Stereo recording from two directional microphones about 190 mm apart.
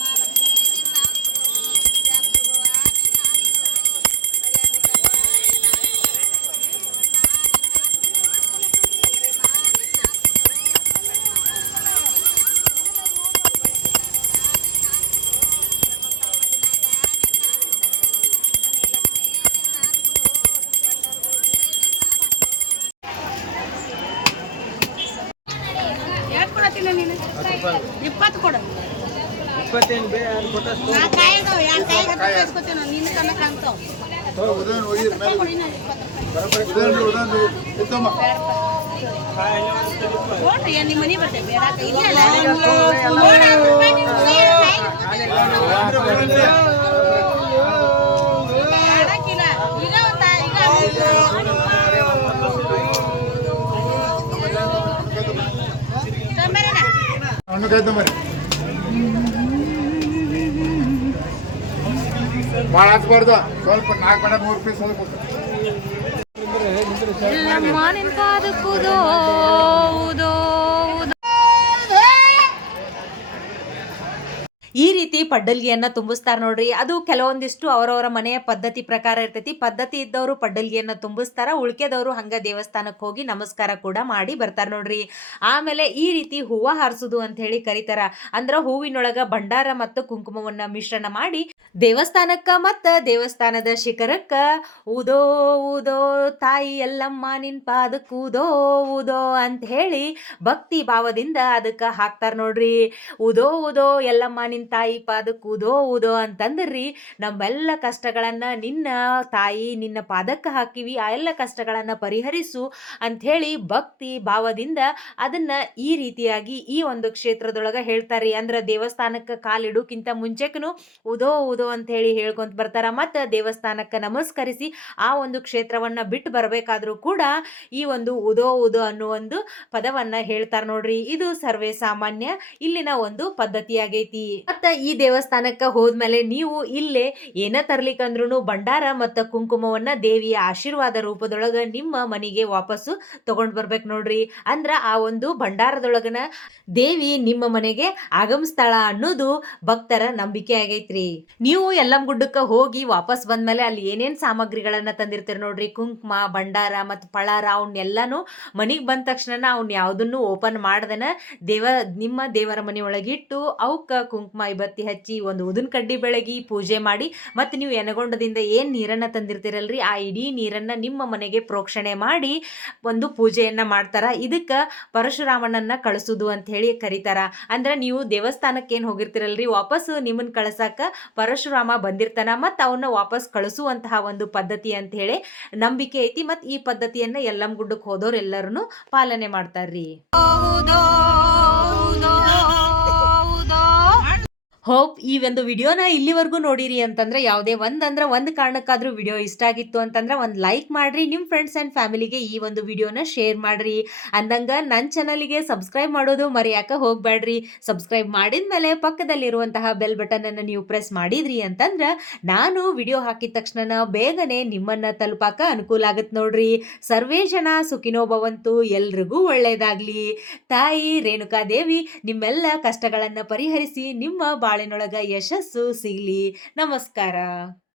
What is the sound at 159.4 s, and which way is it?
Speech, 10° left (ahead or behind).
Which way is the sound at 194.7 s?
25° left (ahead or behind).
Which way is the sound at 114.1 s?
10° left (ahead or behind).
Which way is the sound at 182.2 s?
10° left (ahead or behind).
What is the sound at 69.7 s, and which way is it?
Music, centre (ahead or behind).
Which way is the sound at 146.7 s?
20° left (ahead or behind).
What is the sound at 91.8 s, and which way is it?
Speech, 25° left (ahead or behind).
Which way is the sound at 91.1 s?
10° left (ahead or behind).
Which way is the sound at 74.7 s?
20° left (ahead or behind).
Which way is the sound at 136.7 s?
10° left (ahead or behind).